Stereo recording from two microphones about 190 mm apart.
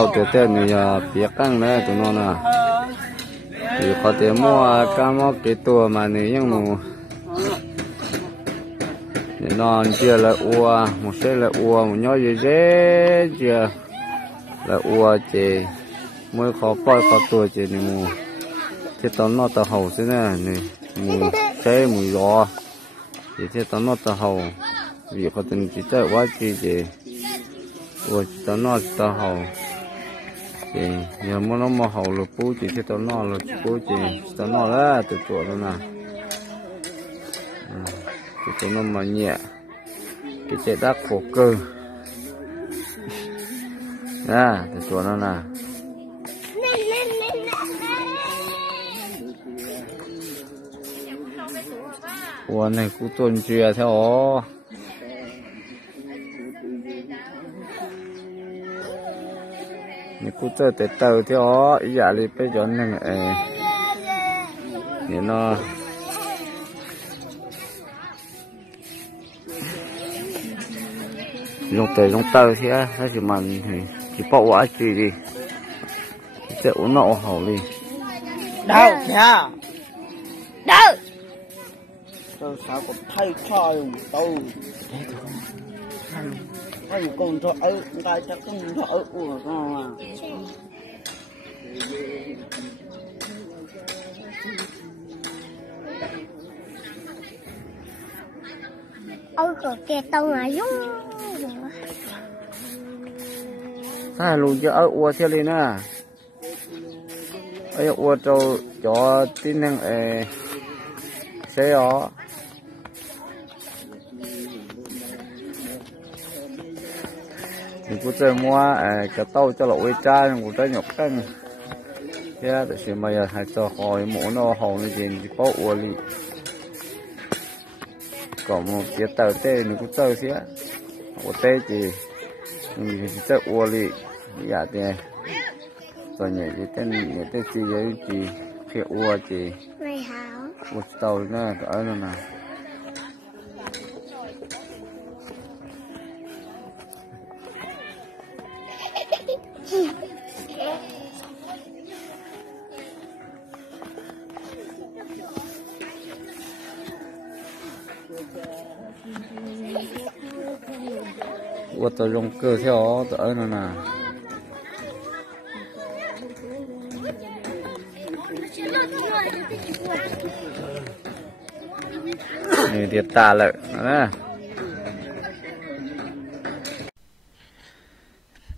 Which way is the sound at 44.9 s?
Centre (ahead or behind).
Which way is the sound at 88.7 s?
30° left (ahead or behind).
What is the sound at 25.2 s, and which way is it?
Speech, 10° left (ahead or behind).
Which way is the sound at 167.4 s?
65° right (ahead or behind).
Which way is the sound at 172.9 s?
Centre (ahead or behind).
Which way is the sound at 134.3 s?
10° right (ahead or behind).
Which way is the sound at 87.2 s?
45° left (ahead or behind).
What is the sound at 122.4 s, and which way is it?
Speech, 10° right (ahead or behind).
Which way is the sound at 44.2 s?
10° right (ahead or behind).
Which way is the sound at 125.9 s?
50° right (ahead or behind).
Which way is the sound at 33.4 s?
45° right (ahead or behind).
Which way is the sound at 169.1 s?
55° right (ahead or behind).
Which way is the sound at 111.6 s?
15° right (ahead or behind).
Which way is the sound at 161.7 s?
20° right (ahead or behind).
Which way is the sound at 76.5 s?
10° left (ahead or behind).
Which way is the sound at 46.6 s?
30° left (ahead or behind).